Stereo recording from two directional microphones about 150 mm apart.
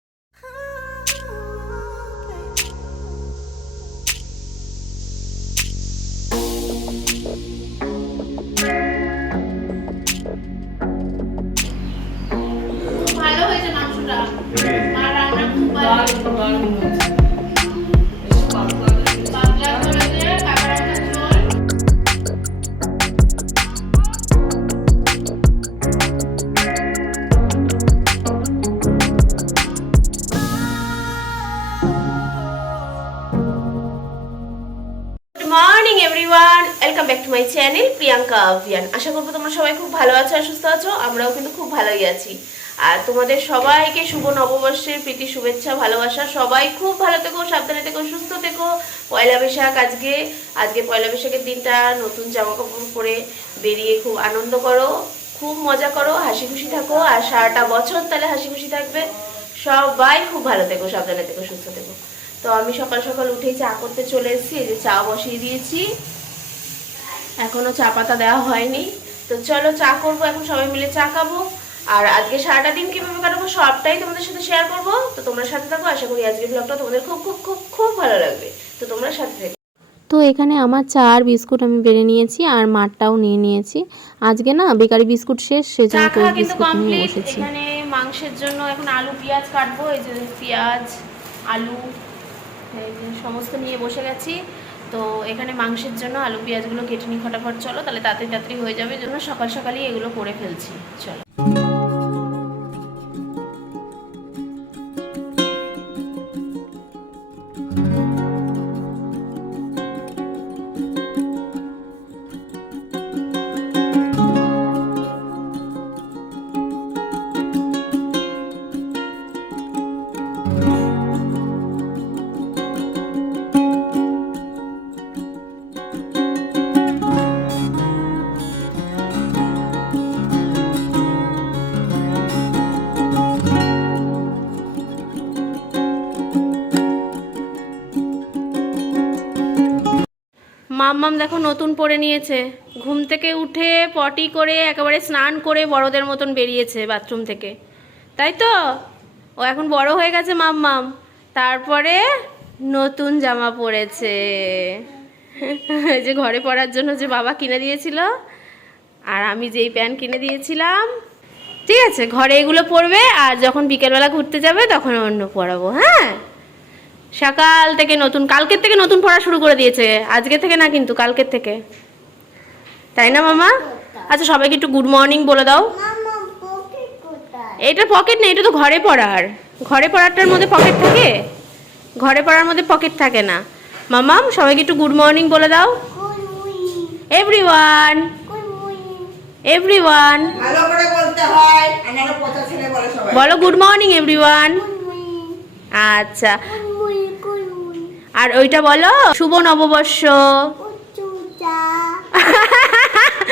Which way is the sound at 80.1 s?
25° right (ahead or behind).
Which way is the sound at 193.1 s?
10° left (ahead or behind).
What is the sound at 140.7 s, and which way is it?
Speech, 10° left (ahead or behind).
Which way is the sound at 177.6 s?
5° left (ahead or behind).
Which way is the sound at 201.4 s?
25° left (ahead or behind).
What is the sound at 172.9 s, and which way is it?
A woman's voice, 15° left (ahead or behind).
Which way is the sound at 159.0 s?
10° left (ahead or behind).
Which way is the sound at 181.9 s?
10° left (ahead or behind).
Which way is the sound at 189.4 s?
10° left (ahead or behind).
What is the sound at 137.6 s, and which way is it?
Music, 45° right (ahead or behind).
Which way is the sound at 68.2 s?
5° right (ahead or behind).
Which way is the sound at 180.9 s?
10° left (ahead or behind).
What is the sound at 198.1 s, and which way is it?
A woman's voice, 10° left (ahead or behind).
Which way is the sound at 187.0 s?
15° left (ahead or behind).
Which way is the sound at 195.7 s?
10° left (ahead or behind).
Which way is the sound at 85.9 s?
Centre (ahead or behind).